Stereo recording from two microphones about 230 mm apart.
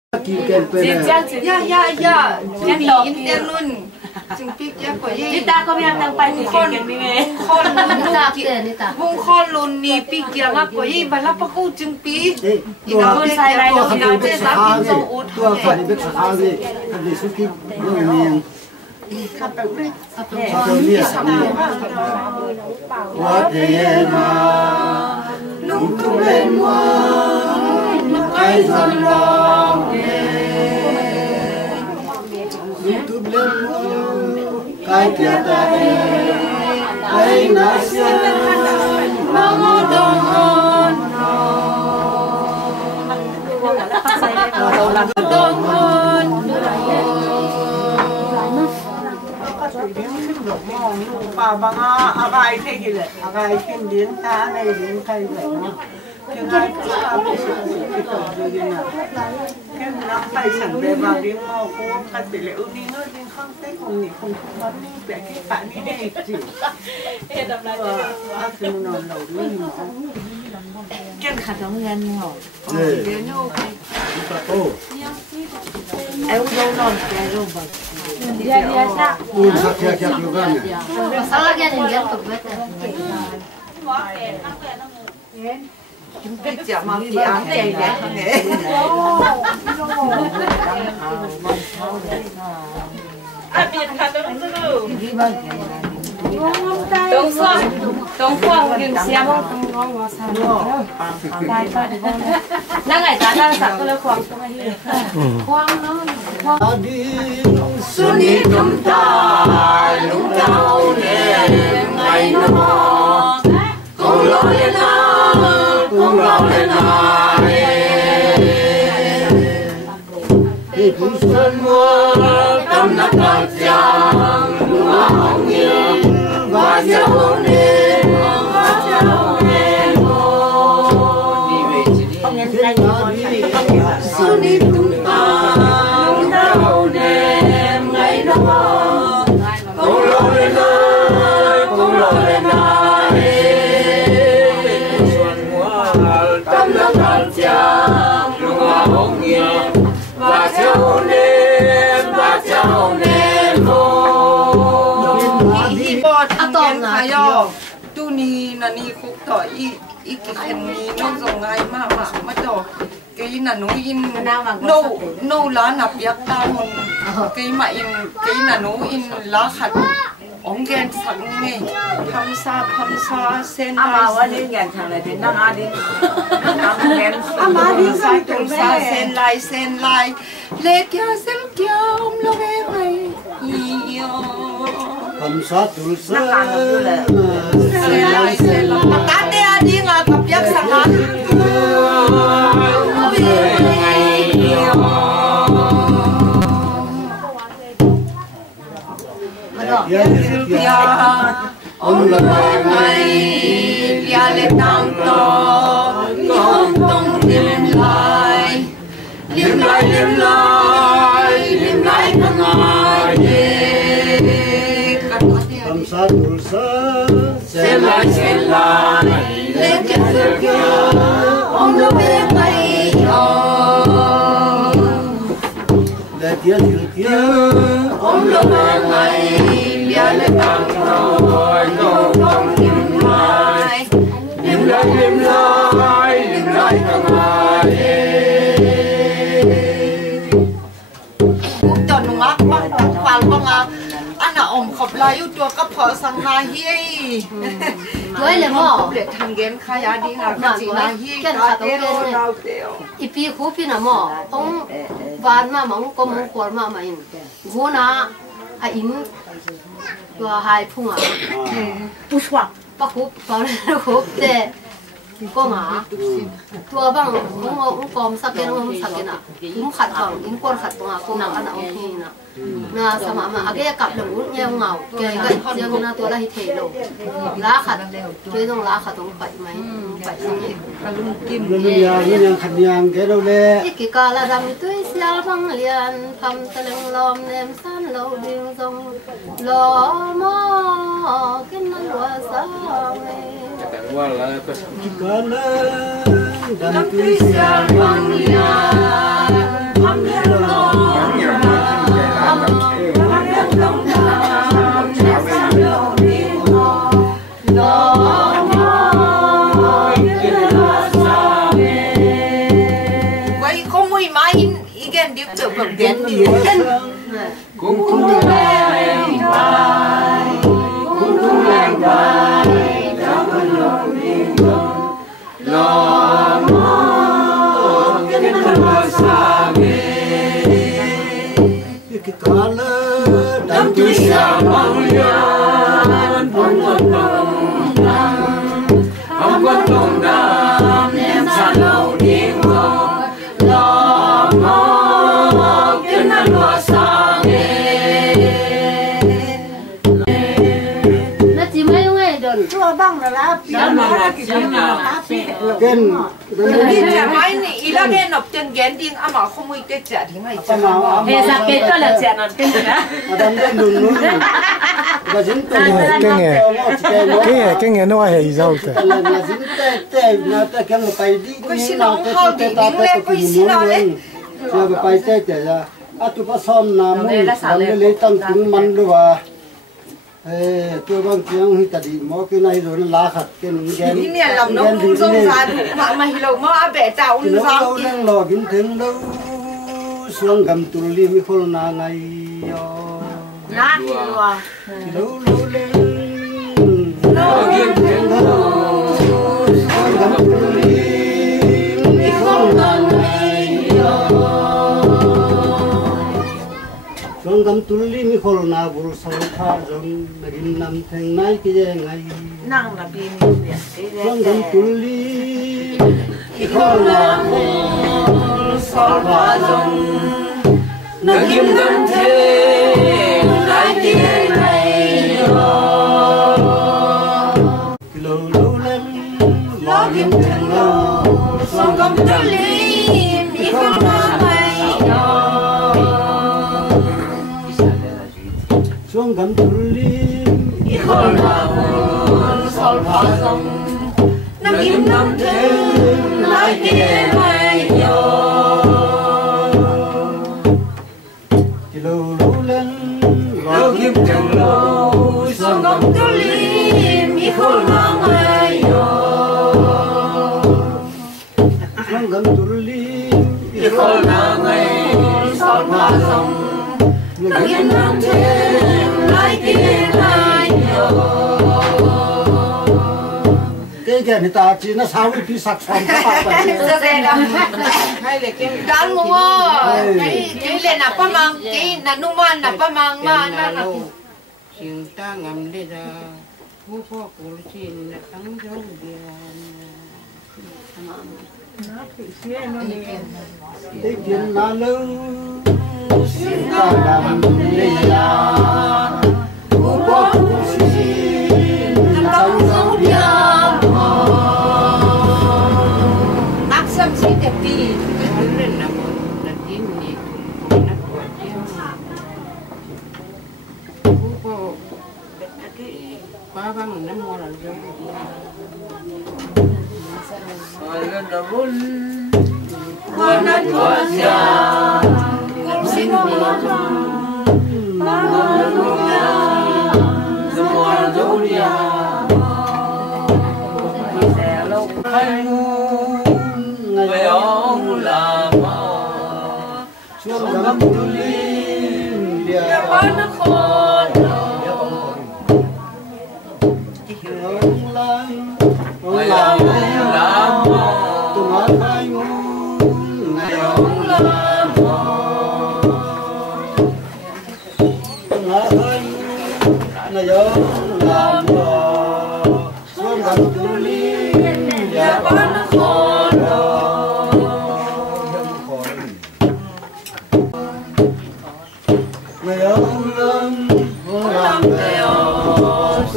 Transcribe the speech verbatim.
Ya ya ya jadi internun sempit ya kok ya kita kau yang tang pai kon kon bung kon lun ni pikir apa kok ya balap aku jengpi kita sai rai lo kitaจะรับกินโซอุดตัวคนนี้เป็นสาวดิอันนี้สุกี้เรื่องนี้ขับไปเลยขับไปเนี่ยสามีวัดเย็นมาลุงตุ้งเล่นวันไอ้สันลองลุงตุ้งเล่นวันไก่เกียร์ตาเอ๋ไอ้นาเซียนมาโมดอนดอนป่าบางอะไรเท่กี่เลยอะไรขึ้นดินตาในดินใครเลยนะยังไงก็ทำให้สุดที่ต่อดูยังไงแค่นับไปสั่งแบบมาดิ้งมอกูกันไปเลยอุ้นี่เนื้อดิ้งข้างเต้คงนี่คงทุกนี่แปลกที่ป่านี่ได้จริงเอ็ดอะไรก็อาคือนอนเราด้วยหมอเกี่ยขัดน้องเงินหรอเดี๋ยวโน่ไปโอ้ไอ้อุ้งนอนแกรูปแบบdia biasa. Pun sakit-sakit juga ni. Masalah dia ni dia berbeza. Chúng chả mà đi ăn đây đấy. À biệt khá đúng rồi. Đông Phương, Đông Phương nhưng xem không ngon ngon sao. Tại sao thì không. Năng ngày ta đang sạc cái khoang cho mày hiểu. Khoang nó. Xuân đi chúng ta lúc cao lên ngày nó cùng lo lên nào cùng lo lên nào thì cũng xuân mưa tâm nát lòng chàng lúa hồng nghiêng và dấu nên và dấu nên xuân đi chúng ta lúc cao lên ngày nó cùng lo lên nào cùng lo lên nào xuân mưa tâm nát lòng chàng lúa hồng nghiêng và dấu nên và dấu nênอะตอมนะย่อตู้นี้นันนี่คุกต่ออีอีกแค่นี้น้องส่งไงมามามาจ่อกี่นั่นหนูอินโน่โน่ล้านับยักษ์ตาหงกี่มาอินกี่นั่นหนูอินล้าขัดองแกนสักนี่ทำซาทำซาเส้นอามาวันนี้แกนทางไหนเป็นนั่งอาดิทำแกนอามาดิใส่ตรงซาเส้นลายเส้นลายเล็กยาเส้นเกี่ยวมโลเวไงอีโอทำซาตุลเส้นลายเส้นลายมาการเดียดีงากับยักษ์สังหารไงอีโอYa, ya, om lo mai, ya le tanto, ngom tong lim lai, lim lai lim lai, lim lai kangai ye. Tam sa tul sa, se lai se lai, le ke se ke, om lo mai yo. Le ke se ke, om lo mai. Ya le tanto, no tong lim lai, lim lai lim lai, lim lai kangai ye. Chọn ngắc băng tắc phal băng à, anh à om khop lai u tua cấp phở sang na hi. Với là mỏ. Để thằng gen khai á đi ngạc cái gì na hi. Cái nào tao đâu đâu. Ipi khu pi na mỏ, ông van mà mong có mong quật mà mà in. Gua na, à in.ตัวหายพุ่งอ่ะปุ๊ชวักปะคุบตอนนั้นคุบเจก็มาตัวบ้างมึงมึงกอมสักเกนมึงสักเกนอ่ะมึงขัดก่อนมึงกวนขัดตรงอ่ะกูนักอันนั้นโอเคนะน่าสมามาอาเกะกลับหลังอุ้งเงี้ยเงาแกก็เจ้าหน้าตัวละหิเทโลล้าขัดช่วยต้องล้าขัดตรงไปไหมไปตรงนี้ลุงกิมลุงยาลุงยังขัดยังแกเราเลยอีกกาละดำตุ้ยเสียบังเลียนทำตะลึงลมเนมสันโลดิ่งทรงลมกินมันรัวสาว Wala pas dan Krisya Banglia vậy không mùi mai igen điệp chụp bằng đèn gì cũng cũng lên vai cũng cũng lên vai dan Krisya Banglia Ampun tong dam Ampun tong dam Em salau điên ngô Lo ngô Kiến anh hoa sa nghe Nó chỉ mấy ngày đồn Chua băng là lá Sáng mà là sáng là Kênh Đi chả mấy này Ý là cái nộp chân ghen điên À mà không mùi cái chả thì mày chả Hề sạc cái cho là chả nộp chân chả cái nghề cái nghề cái nghề nó hay giàu thế. Cái xin ông hao đi đi lên cái xin ông đấy. Giờ cái bài tết thế là, à tụi bà xóm nào muốn làm cái lễ tăng cúng mặn rồi và, tôi bằng tiếng thì ta đi mua cái này rồi nó lá khát cái gen. Cái này lòng nó cũng rong ra đủ mà mà hiểu mà bẻ chảo nó sao? Nó đang lo kiếm thêm đâu, xuống cầm tụi li mi khôn na ngày. Nát đi rồi. Lú lú lên. Nó kiếm tiền đâu. Con cầm tụi li không ngần ngày con cầm tụi li mi khôn na bùn sầu pha rồng nằm nằm thành nái cái gì ngày. Năng là pin cái con cầm tụi li mi khôn na bùn sầu pha rồng nằm nằm thế. Cái này cái lâu lâu lên lo kiếm tiền lâu xong cầm tụi li mi không na ngày xuống cầm tụi li mi không na buồn sol pha rồng năm kiếm năm thêm lại kia này cái lâu lâu lên lo kiếm tiền lâu xong cầm tụi li mi không na ngày xong cầm tụi li mi không na ngày sol pha rồng năm kiếm năm thêm lại kia này cái cái này ta chỉ nó sao bị sặc sòn các bạn hay là cái đàn mua cái cái lên là pa mang cái là nung man là pa mang mà là xin ta ngầm đi ra mua phô cổ xin là tăng dấu đi cái chuyện là lâu xin ta ngầm đi ra mua phô cổ xin là tăng dấu đi Sắp đẹp đi, cái thứ này là một lần đi nghỉ cùng nát quả tiêu. Bố cô, cái ba ba mình nó mua là rồi. Rồi lên đầu vốn, vốn nát quả già, cũng xin mua lòng, ba ba mua nhà, rồi mua là dấu đi à. Thì sẽ lâu hay về ông là mò xuống ngắm tụi lim địa bán nó khó ông là ông là mò tụi nó khai ngôn ngày ông là mò tụi nó khai ngày ông là mò xuống ngắm tụi lim địa bán nó khó Người ông lâm, ông làm theo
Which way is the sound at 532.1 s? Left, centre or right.
Centre.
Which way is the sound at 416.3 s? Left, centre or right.
Centre.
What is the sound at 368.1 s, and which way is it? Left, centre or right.
Speech, centre.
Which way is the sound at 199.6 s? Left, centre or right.
Centre.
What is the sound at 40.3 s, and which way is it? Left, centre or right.
Chant, centre.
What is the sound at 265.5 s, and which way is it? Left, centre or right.
Speech, centre.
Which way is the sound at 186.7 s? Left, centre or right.
Centre.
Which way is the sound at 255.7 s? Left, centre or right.
Right.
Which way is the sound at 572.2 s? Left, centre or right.
Centre.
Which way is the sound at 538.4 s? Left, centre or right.
Right.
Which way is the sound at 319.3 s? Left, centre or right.
Centre.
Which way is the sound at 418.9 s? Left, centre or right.
Centre.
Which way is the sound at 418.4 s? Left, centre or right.
Centre.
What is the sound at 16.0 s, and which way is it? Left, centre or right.
Speech, centre.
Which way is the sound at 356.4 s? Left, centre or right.
Centre.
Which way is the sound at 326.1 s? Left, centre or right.
Centre.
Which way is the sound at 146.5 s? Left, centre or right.
Centre.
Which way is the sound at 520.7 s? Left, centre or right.
Centre.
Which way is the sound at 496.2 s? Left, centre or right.
Centre.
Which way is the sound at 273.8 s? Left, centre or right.
Centre.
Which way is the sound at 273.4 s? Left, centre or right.
Centre.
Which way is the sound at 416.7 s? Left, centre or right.
Centre.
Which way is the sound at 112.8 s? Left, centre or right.
Centre.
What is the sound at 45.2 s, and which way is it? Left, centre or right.
A capella, centre.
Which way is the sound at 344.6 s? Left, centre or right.
Centre.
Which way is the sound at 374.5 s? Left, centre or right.
Centre.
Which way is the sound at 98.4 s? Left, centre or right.
Centre.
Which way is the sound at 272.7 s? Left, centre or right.
Centre.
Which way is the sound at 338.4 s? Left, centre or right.
Centre.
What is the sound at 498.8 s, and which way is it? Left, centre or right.
Music, centre.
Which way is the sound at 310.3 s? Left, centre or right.
Centre.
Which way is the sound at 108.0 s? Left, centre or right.
Centre.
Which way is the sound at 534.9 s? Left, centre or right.
Centre.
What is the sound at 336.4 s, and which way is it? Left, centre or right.
Music, centre.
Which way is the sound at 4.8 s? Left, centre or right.
Centre.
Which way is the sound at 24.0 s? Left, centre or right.
Centre.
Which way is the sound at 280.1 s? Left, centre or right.
Centre.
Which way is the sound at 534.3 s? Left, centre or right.
Centre.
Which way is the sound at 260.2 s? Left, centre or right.
Centre.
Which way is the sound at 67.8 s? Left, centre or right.
Centre.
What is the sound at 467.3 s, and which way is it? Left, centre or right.
Music, centre.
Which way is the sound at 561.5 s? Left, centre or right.
Centre.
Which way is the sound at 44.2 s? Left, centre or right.
Centre.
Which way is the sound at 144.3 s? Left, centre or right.
Centre.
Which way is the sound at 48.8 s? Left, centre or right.
Centre.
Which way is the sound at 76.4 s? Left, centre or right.
Centre.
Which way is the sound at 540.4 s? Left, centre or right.
Centre.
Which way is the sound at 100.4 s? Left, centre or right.
Centre.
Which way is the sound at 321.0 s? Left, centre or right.
Centre.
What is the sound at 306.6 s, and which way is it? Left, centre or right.
Music, right.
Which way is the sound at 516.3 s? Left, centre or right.
Centre.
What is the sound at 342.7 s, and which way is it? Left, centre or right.
Choir, centre.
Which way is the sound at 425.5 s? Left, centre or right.
Centre.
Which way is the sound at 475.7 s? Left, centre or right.
Centre.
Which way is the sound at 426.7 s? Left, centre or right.
Centre.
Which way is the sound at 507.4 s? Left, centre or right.
Centre.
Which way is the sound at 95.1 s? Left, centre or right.
Centre.